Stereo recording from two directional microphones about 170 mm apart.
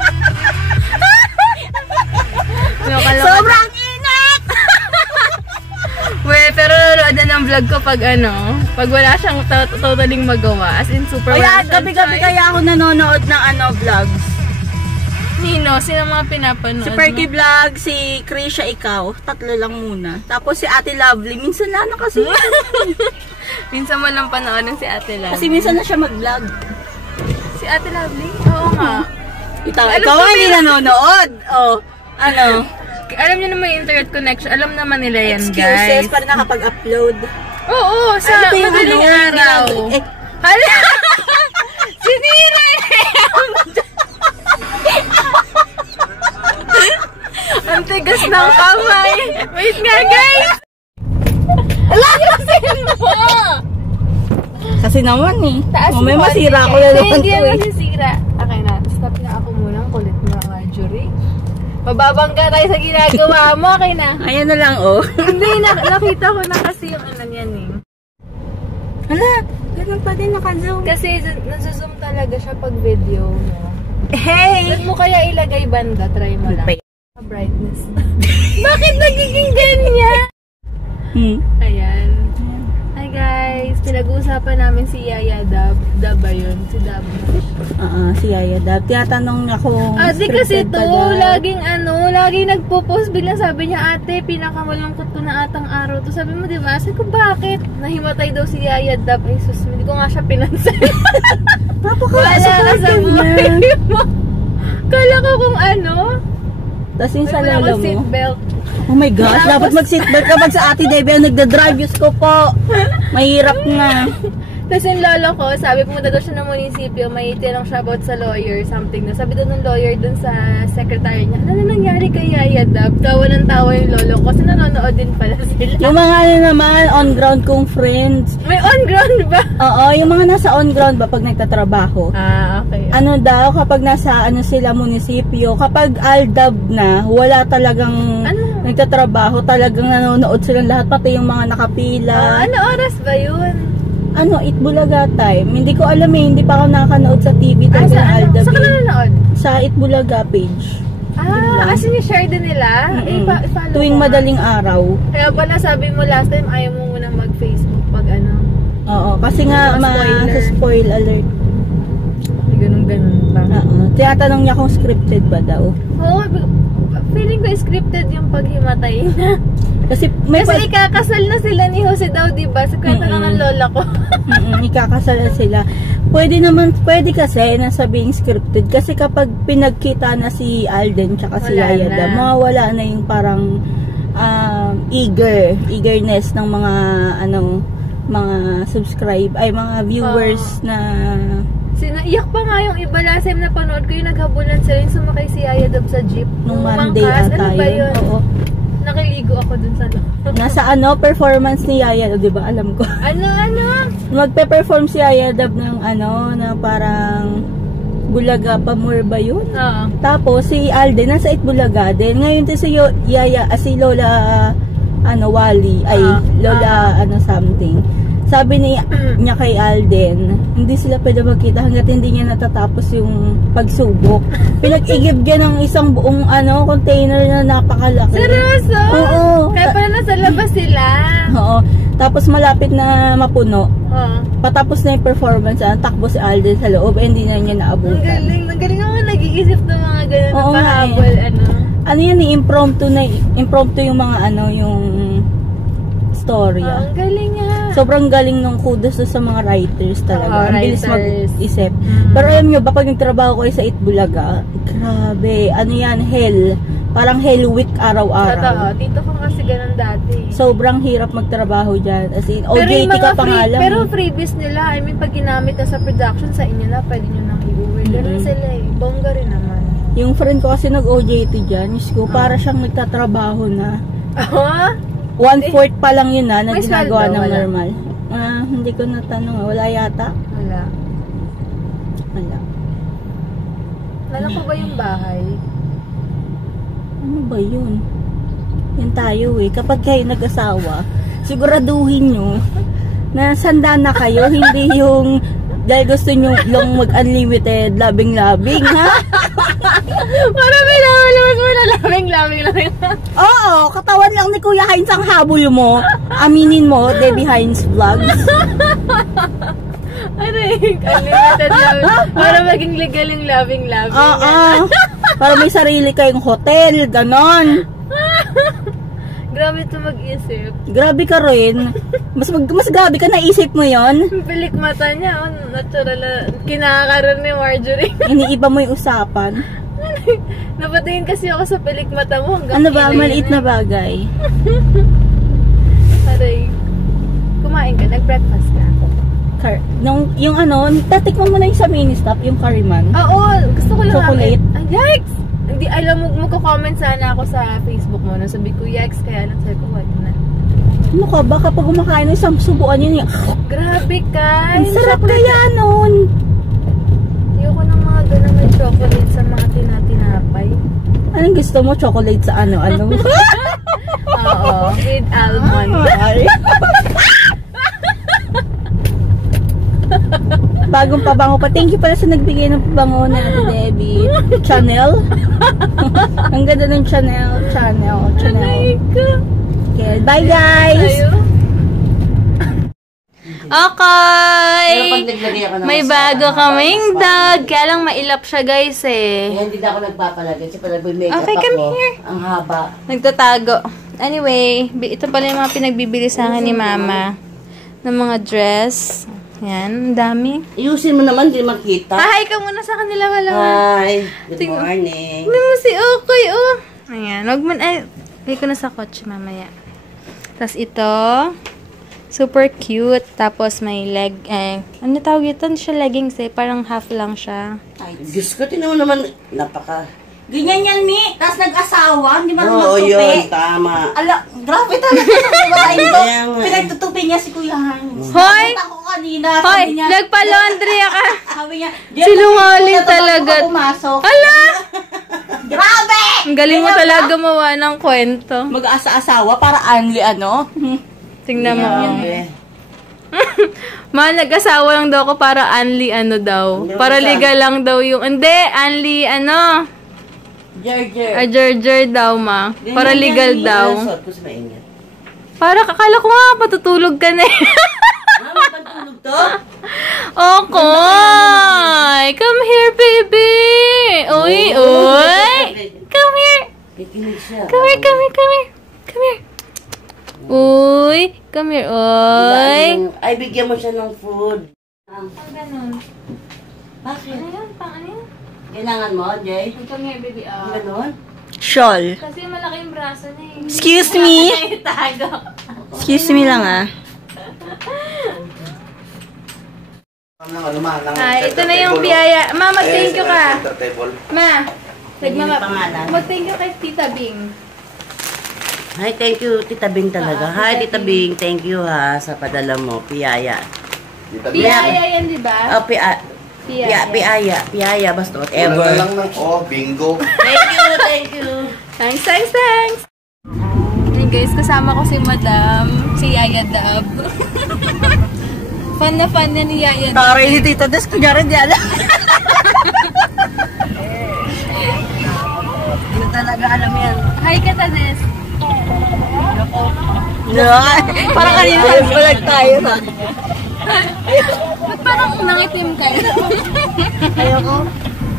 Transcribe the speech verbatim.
Sobrang init! Weh, pero nanood na ng vlog ko pag ano, pag wala siyang totaling magawa. As in, super wala. Kaya gabi-gabi kaya ako nanonood ng ano, vlogs. Nino, sino mga pinapanood? Si Perky Vlog, si Krisha, ikaw. Tatlo lang muna. Tapos si Ate Lovely. Minsan na na kasi. Minsan mo lang panoorin si Ate Lovely. Kasi minsan na siya mag-vlog. Si Ate Lovely? Oo nga. Ito, ikaw ay nanonood. Oh, ano? Alam niyo naman yung internet connection. Alam naman nila yan, excuses, guys. Excuses para nakapag-upload. Oo, sa ano madaling ano, araw. Eh, hala! Sinira yung ang tigas ng kamay. Wait nga, guys. Alasin mo! Kasi naman eh. Taas mo. May masira ko na naman. Hindi naman masisira. Okay na. Stop na ako muna. Kulit mo na, Marjorie. Mababangga tayo sa ginagawa mo. Okay na. Ayan na lang, oh. Hindi, nakita ko na kasi yung ano yan eh. Hala, ganun pa din naka-zoom. Kasi nasa-zoom talaga siya pag video mo. Hey! Saan mo kaya ilagay banda? Try mo lang. Brightness. Bakit nagiging ganyan? Hmm. Ayan. Hi guys. Pinag-uusapan namin si Yaya Dab. Dab ba yun? Si Dab. Oo, uh, si Yaya Dab. Tinatanong niya kung ate kasi to, laging ano, laging nagpo-post. Biglang sabi niya, ate, pinakamalungkot ko na atang araw to. Sabi mo, diba? Sabi ko, bakit? Nahimatay daw si Yaya Dab. Ay, sus, hindi ko nga siya pinansin. Wala ka sa buhay mo. Kala ko kung ano. Tapos yung sa lalo mo. Seatbelt. Oh my gosh, dapat mag-seatbelt kapag sa Ate Debbie ang nagda-drive. Diyos ko po. Mahirap nga. Tapos yung lolo ko, sabi pumunta daw siya ng munisipyo, may tinanong siya about sa lawyer, something na. Sabi daw ng lawyer dun sa secretary niya, ano nangyari kay Yaya Dab? Tawa ng tawa yung lolo ko kasi nanonood din pala sila. Yung mga ano naman, on-ground kong friends. May on-ground ba? Oo, yung mga nasa on-ground ba pag nagtatrabaho? Ah, okay. Ano daw, kapag nasa ano sila munisipyo, kapag Aldab na, wala talagang ano? Nagtatrabaho, talagang nanonood silang lahat, pati yung mga nakapila. Ah, ano oras ba yun? Ano, Itbulaga time. Hindi ko alam eh, hindi pa ako nakakanood sa T V talaga ng Aldab. Saan ka nanonood? Sa Itbulaga page. Ah, as in share din nila? Mm -hmm. eh, i tuwing ka. Madaling araw. Kaya pala sabi mo last time, ayaw mo muna mag-Facebook pag ano. Oo, kasi nga ma-spoil alert. Ganun-ganun pa. Oo. Tinatanong niya kung scripted ba daw. Oo, feeling ko scripted yung paghimatay na. Kasi, may Kasi ikakasal na sila ni Jose daw, diba? Sa kwento mm -mm. ng lola ko. mm -mm, ikakasal na sila. Pwede naman, pwede kasi na sabing scripted. Kasi kapag pinagkita na si Alden tsaka si Yaya Dab, mawawala na yung parang um, eager, eagerness ng mga anong mga subscribe, ay mga viewers oh. na sinaiyak pa nga yung iba last time na panood ko yung naghabulan sila yung sumakay si Yaya Dab sa jeep. Nung Monday ata ano ba yun? Oo. Nakiligo ako dun sa loob. Nasa ano, performance ni Yaya, di ba? Alam ko. Ano, ano? Magpe-perform si Yaya Dab ng ano, na parang Bulaga pa more ba yun? Oo. Tapos si Alden, nasa Itbulaga din. Ngayon si Yaya, ah, si Lola, ano, Wally, ay, uh, Lola, uh, ano, something. Sabi ni, niya kay Alden, hindi sila pwede magkita hanggat hindi niya natatapos yung pagsubok. Pinag-igib niya ng isang buong ano container na napakalaki. Seryoso? Oo. Kaya pala nasa labas sila. Oo. Tapos malapit na mapuno. Oo. Patapos na yung performance, takbo si Alden sa loob, eh, hindi na niya naabutan. Ang galing. Ang galing ako nag-iisip ng mga ganun na pahabol. Ano? Ano yan, impromptu na, impromptu yung mga ano, yung story. Oh, ang galing nga. Sobrang galing ng kudos sa mga writers talaga. Oh, ang bilis mag-isip. Mm. Pero alam nyo, bakit nagtrabaho ko sa Itbulaga, grabe, ano yan, hell. Parang hell week araw-araw. Totoo, tito ko kasi ganun dati. Sobrang hirap magtrabaho dyan. As in, O J T ka pa nga lang. Pero freebies nila, I mean, pag ginamit na sa production sa inyo na, pwede nyo nang i-uwi. Ganun mm-hmm. sila eh. Bongga rin naman. Yung friend ko kasi nag-O J T dyan, ko, oh. para siyang nagtatrabaho na. Ah? One-fourth pa lang yun na, na ginagawa ng wala. normal. Ah, hindi ko natanong. Wala yata? Wala. Wala. Lala ko ba yung bahay? Ano ba yun? Yan tayo eh. Kapag kayo nag-asawa, siguraduhin nyo na sanda na kayo, hindi yung dahil gusto nyo lang mag-unlimited labing-labing, ha? Parang may naman mo na labing-labing lang. Oo, katawan lang ni Kuya Heinz ang habol mo. Aminin mo, Debbie Heinz Vlogs. Ano eh, unlimited labing. Para maging legal yung labing-labing. Oo, para may sarili kayong hotel, ganon. Grabe ito mag-isip. Grabe ka rin. Mas mas grabe ka, naisip mo yon. Pilik mata niya, oh, natural na kinakakaroon ni Marjorie. Iniiba mo yung usapan. Napatingin kasi ako sa pilik mata mo. Ano ba, maliit na bagay? Aray. Kumain ka, nag-breakfast ka. Car nung, yung ano, tatikman mo na yung sa mini-stop, yung curryman. Oo, gusto ko lang. Chocolate. Ay, yikes! Hindi, alam mo, magko-comment sana ako sa Facebook mo. Nasabi ko, yikes, kaya lang sabi ko, wag na. Ano ka ba? Kapag kumakain ng isang subuan yun yung... Grabe ka! Ang sarap kaya nun! Ayoko ng mga ganun may chocolate sa mga tinatinapay. Anong gusto mo? Chocolate sa ano-ano? Oo, with almond. Bagong pabango pa. Thank you pala sa nagbigay ng pabango na Ate Debbie. Chanel. Ang ganda ng Chanel. Chanel. Chanel. Okay. Bye guys! Okay! May bago kaming dog. Kaya lang mailap siya guys eh. Kaya hindi na ako nagpapalagay. Kasi pala may makeup okay, come ako. Here. Ang haba. Nagtatago. Anyway, ito pala yung mga pinagbibili sa akin ni Mama. Ng mga dress. Yan, dami. Iusin mo naman, hindi makita. Hi ka muna sa kanila wala. Hi, good Ting morning. Ano mo si Okoy, oh. Ayan, wag man, ay, bigay ko na sa kotse mamaya. Tapos ito, super cute. Tapos may leg, eh, ano tawag ito? Hindi siya leggings eh, parang half lang siya. Ay, Diyos ko, tinan mo naman, napaka... Ganyan yan, Mi. Tapos nag-asawa, hindi man magtupi. Oo, yun, tama. Ala, grabe talaga sa babae ito. Pinagtutupi niya si Kuya Heinz. Hoy! Kanina, hoy, nagpa-laundry ka. Sabi niya, sinungaling talaga. Hala! Grabe! Ang galing mo talaga gumawa ng kwento. Mag-asa-asawa para only ano? Tingnan mo. Ma, nag-asawa lang daw ako para only ano daw. Para legal lang daw yung, hindi, only ano? Gerger. Ah, gerger daw, ma. Para legal daw. Para kakala ko nga, patutulog ka na eh. Pantulog to? Okay. Come here, baby. Uy, uy. Come here. Come here, come here, come here. Come here. Uy. Come here, uy. Ay, bigyan mo siya ng food. Ang ganun. Bakit? Ano yun? Pang ano yun? Kailangan mo, Jay? Come here, baby. Ang ganun? Shawl. Kasi malaki yung braso na eh. Excuse me. Excuse me lang ah. Ah, ito na yung biyaya. Ma, mag-thank you ka. Ma, mag-thank you kay Tita Bing. Hi, thank you, Tita Bing talaga. Hi, Tita Bing. Thank you ha sa padala mo. Piyaya. Piyaya yan, di ba? Oh, piyaya. Piyaya. Piyaya, basta whatever. Oh, bingo. Thank you, thank you. Thanks, thanks, thanks. Hey guys, kasama ko si Madam, si Yaya Dab. Fan na fan na ni Yaya Dab. Taray ni Tita Des, kunyari di alam. Hindi talaga alam yan. Hi, Tita Des. Parang kanina nagbalag tayo ha. Ba't parang nangitim kayo? Ayoko.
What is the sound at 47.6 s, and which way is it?
Speech, 20° left (ahead or behind).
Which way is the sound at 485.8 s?
5° left (ahead or behind).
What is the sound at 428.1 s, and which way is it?
A woman's voice, centre (ahead or behind).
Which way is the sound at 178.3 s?
20° right (ahead or behind).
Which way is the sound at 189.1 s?
20° right (ahead or behind).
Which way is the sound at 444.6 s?
10° left (ahead or behind).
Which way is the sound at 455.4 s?
5° left (ahead or behind).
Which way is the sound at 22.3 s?
35° left (ahead or behind).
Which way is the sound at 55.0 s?
10° right (ahead or behind).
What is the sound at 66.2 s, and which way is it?
Speech, 15° left (ahead or behind).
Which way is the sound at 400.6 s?
30° right (ahead or behind).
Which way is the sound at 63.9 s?
30° left (ahead or behind).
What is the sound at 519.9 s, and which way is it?
A woman's voice, 10° left (ahead or behind).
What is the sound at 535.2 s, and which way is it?
A woman's voice, 25° left (ahead or behind).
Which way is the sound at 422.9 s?
45° right (ahead or behind).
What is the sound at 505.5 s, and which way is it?
Speech, 10° left (ahead or behind).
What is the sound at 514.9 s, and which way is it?
A woman's voice, 25° left (ahead or behind).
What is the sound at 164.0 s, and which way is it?
Speech, 20° right (ahead or behind).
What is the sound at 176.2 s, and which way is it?
Speech, 20° right (ahead or behind).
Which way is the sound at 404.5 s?
55° left (ahead or behind).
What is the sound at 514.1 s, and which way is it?
Speech, 20° left (ahead or behind).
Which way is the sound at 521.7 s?
55° left (ahead or behind).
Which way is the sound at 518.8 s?
35° left (ahead or behind).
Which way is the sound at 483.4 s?
10° left (ahead or behind).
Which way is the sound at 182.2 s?
20° right (ahead or behind).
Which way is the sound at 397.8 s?
5° left (ahead or behind).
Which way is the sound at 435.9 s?
Centre (ahead or behind).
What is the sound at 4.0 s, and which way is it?
Vehicle, 5° right (ahead or behind).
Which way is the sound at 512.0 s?
Centre (ahead or behind).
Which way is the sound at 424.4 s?
Centre (ahead or behind).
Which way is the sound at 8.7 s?
10° left (ahead or behind).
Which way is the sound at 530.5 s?
5° left (ahead or behind).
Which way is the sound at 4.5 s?
20° left (ahead or behind).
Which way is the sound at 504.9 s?
30° right (ahead or behind).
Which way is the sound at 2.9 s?
15° left (ahead or behind).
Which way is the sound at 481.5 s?
5° left (ahead or behind).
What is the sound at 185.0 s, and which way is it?
Speech, 20° right (ahead or behind).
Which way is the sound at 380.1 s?
15° right (ahead or behind).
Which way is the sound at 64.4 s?
10° right (ahead or behind).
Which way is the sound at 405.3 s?
5° right (ahead or behind).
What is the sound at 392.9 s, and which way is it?
A woman's voice, 15° left (ahead or behind).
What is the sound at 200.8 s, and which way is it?
Speech, 20° right (ahead or behind).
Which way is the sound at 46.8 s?
40° left (ahead or behind).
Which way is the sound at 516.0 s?
40° left (ahead or behind).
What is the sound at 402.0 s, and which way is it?
A woman's voice, 5° left (ahead or behind).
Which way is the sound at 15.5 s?
35° left (ahead or behind).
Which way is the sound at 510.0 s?
10° right (ahead or behind).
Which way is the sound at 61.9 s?
20° left (ahead or behind).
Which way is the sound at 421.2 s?
50° left (ahead or behind).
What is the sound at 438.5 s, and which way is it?
A woman's voice, 55° left (ahead or behind).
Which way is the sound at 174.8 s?
20° right (ahead or behind).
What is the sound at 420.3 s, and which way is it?
A woman's voice, 55° left (ahead or behind).